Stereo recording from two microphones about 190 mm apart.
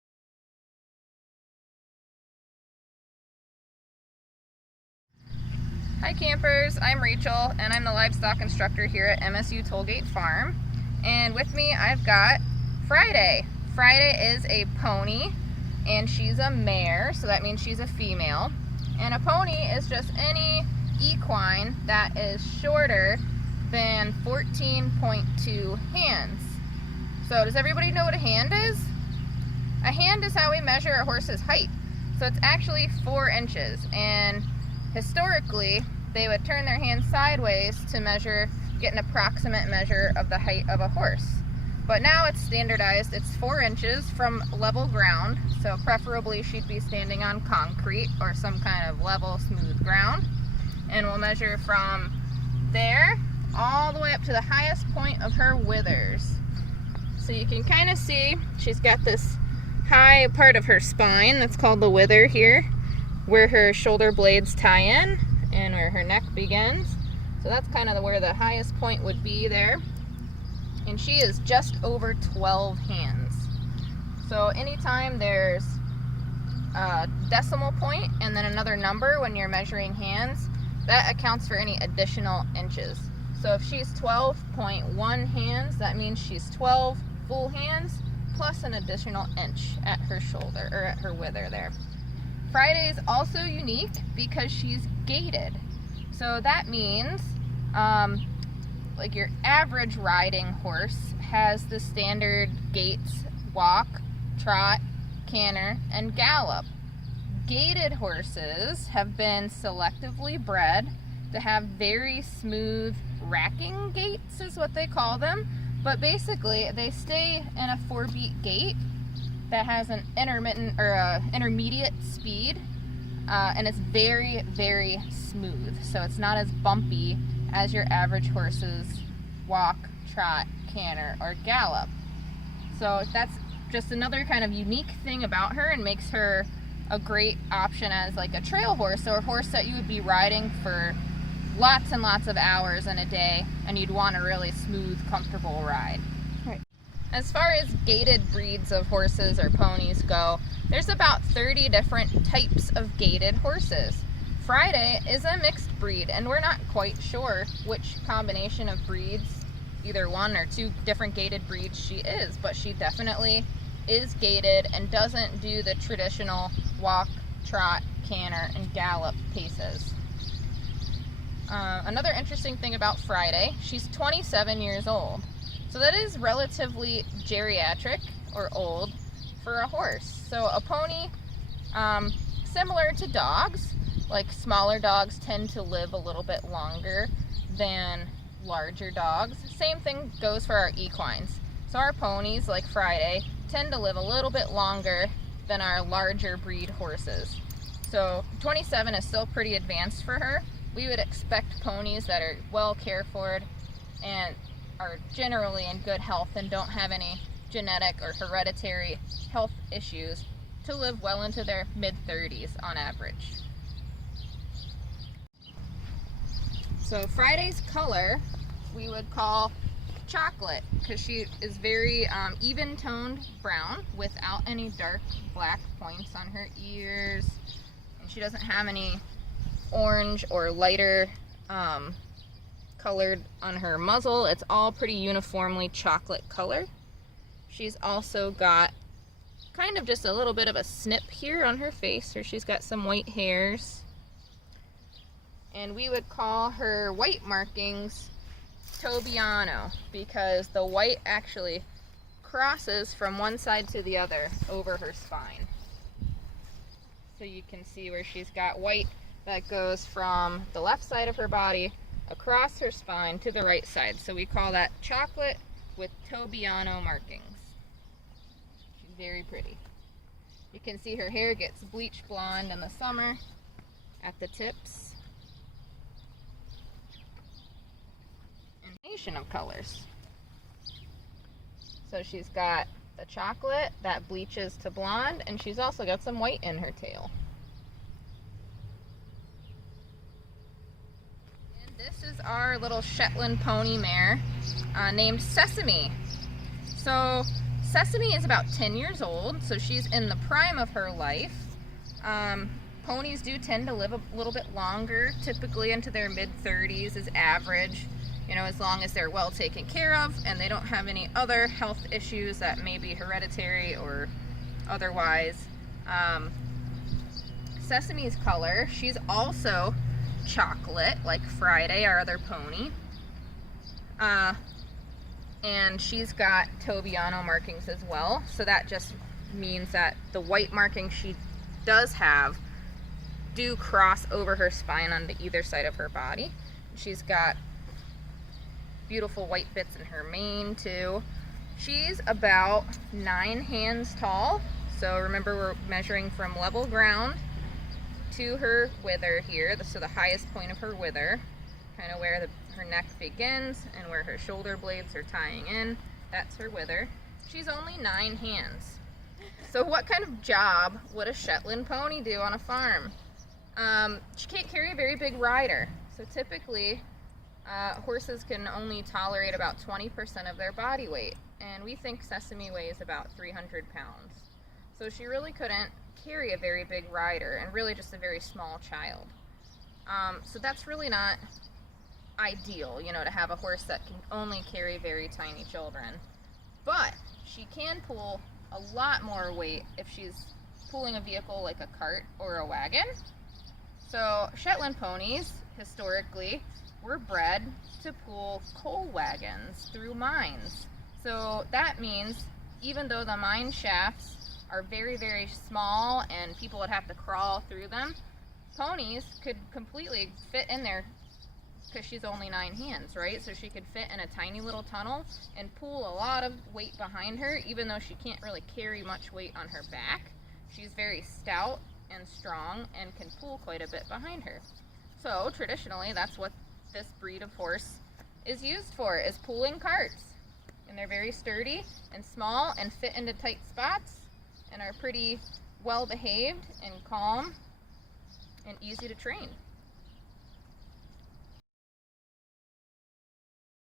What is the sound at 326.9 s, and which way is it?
Speech, 10° right (ahead or behind).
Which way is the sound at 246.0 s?
20° right (ahead or behind).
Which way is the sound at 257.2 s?
55° left (ahead or behind).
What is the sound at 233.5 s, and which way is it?
A woman's voice, 25° right (ahead or behind).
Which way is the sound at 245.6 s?
35° right (ahead or behind).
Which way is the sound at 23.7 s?
15° right (ahead or behind).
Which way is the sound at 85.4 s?
20° right (ahead or behind).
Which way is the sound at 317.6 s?
10° right (ahead or behind).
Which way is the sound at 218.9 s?
15° right (ahead or behind).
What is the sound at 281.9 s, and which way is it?
Speech, centre (ahead or behind).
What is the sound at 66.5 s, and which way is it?
Speech, 25° right (ahead or behind).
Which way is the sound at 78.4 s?
15° right (ahead or behind).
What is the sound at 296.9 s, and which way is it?
A woman's voice, 5° right (ahead or behind).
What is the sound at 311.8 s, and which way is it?
Speech, 10° right (ahead or behind).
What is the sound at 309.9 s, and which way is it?
A woman's voice, centre (ahead or behind).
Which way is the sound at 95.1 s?
10° right (ahead or behind).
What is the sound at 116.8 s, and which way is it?
Speech, 15° right (ahead or behind).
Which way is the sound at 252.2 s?
10° right (ahead or behind).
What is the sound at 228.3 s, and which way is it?
Speech, centre (ahead or behind).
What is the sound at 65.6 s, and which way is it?
Speech, 30° right (ahead or behind).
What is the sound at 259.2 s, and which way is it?
Speech, 20° left (ahead or behind).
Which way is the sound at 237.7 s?
30° right (ahead or behind).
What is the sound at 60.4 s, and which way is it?
Speech, 45° right (ahead or behind).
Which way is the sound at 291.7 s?
5° right (ahead or behind).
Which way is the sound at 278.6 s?
15° left (ahead or behind).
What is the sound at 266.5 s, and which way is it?
Speech, 30° left (ahead or behind).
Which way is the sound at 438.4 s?
5° right (ahead or behind).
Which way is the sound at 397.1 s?
10° right (ahead or behind).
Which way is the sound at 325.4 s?
15° right (ahead or behind).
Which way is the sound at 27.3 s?
10° right (ahead or behind).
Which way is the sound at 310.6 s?
15° right (ahead or behind).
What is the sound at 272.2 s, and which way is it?
Speech, 35° left (ahead or behind).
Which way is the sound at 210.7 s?
5° right (ahead or behind).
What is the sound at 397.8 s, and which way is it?
A woman's voice, 10° right (ahead or behind).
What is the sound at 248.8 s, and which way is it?
Speech, 5° right (ahead or behind).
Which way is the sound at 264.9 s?
60° left (ahead or behind).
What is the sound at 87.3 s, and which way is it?
Speech, 15° right (ahead or behind).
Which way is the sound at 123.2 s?
10° right (ahead or behind).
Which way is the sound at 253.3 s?
10° left (ahead or behind).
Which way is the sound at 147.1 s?
5° right (ahead or behind).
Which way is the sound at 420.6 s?
5° right (ahead or behind).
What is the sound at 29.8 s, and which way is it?
Speech, 10° right (ahead or behind).